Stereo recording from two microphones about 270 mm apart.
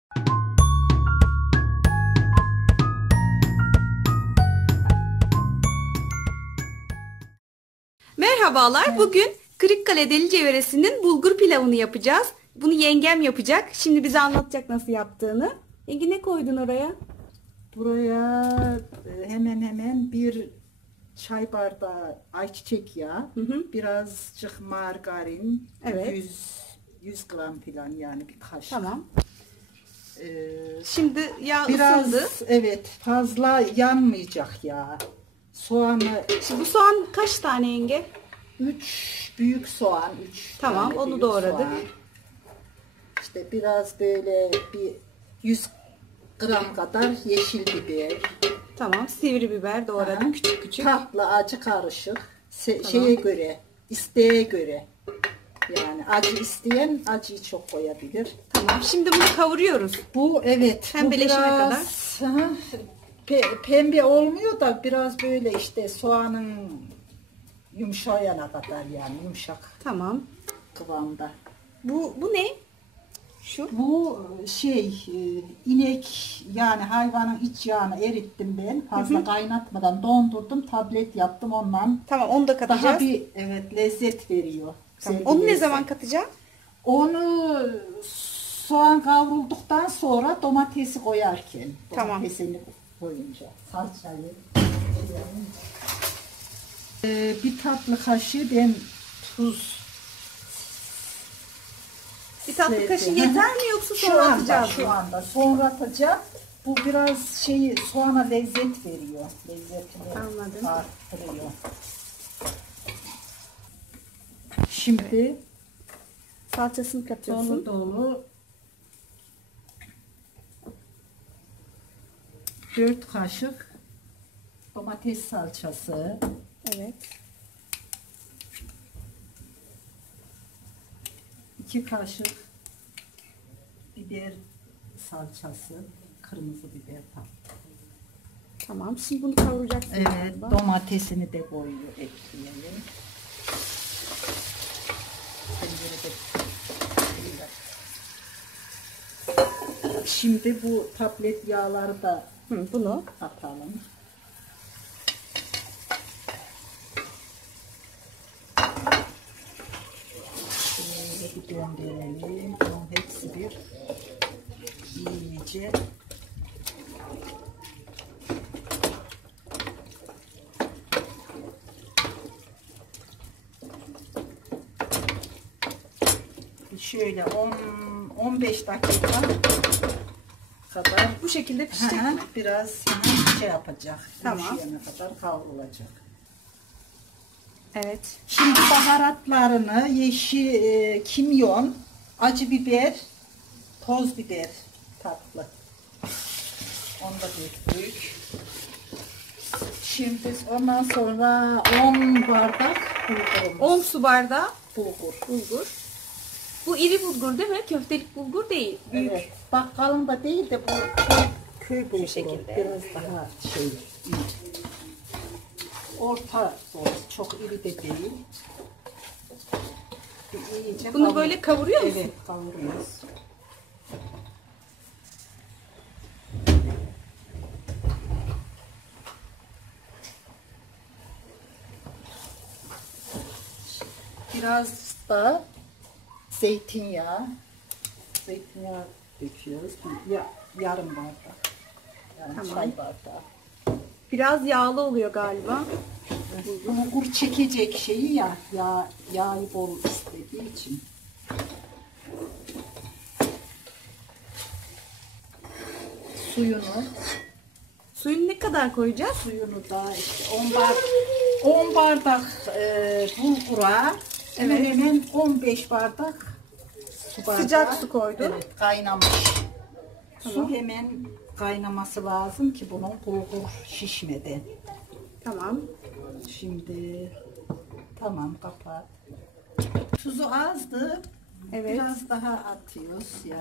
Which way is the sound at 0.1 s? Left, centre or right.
Centre.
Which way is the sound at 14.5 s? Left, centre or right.
Centre.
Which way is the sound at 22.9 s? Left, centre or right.
Left.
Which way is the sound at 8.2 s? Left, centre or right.
Centre.